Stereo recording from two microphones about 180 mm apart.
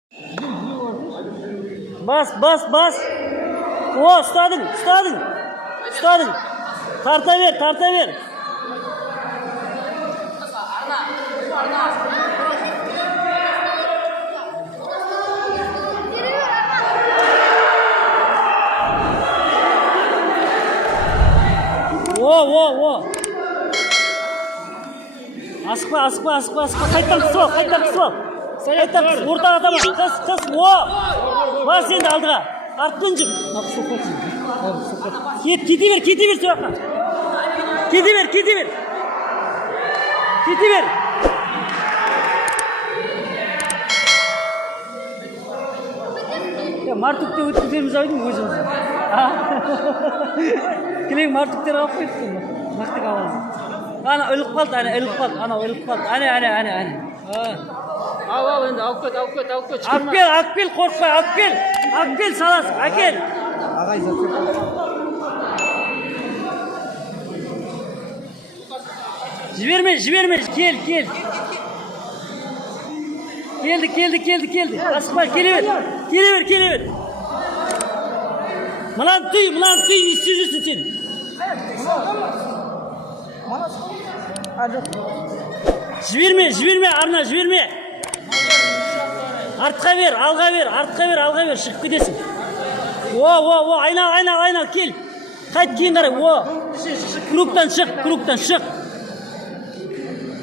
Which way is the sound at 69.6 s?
10° left (ahead or behind).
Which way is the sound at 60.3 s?
10° left (ahead or behind).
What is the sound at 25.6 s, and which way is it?
Speech, 25° left (ahead or behind).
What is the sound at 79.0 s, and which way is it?
A man's voice, 25° left (ahead or behind).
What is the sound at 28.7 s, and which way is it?
A man's voice, 45° left (ahead or behind).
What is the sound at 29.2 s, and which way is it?
Speech, 25° left (ahead or behind).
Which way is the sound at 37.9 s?
15° left (ahead or behind).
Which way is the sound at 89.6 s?
25° left (ahead or behind).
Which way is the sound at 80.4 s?
30° left (ahead or behind).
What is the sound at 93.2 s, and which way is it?
A man's voice, 25° left (ahead or behind).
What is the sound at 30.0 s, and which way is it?
Speech, 20° left (ahead or behind).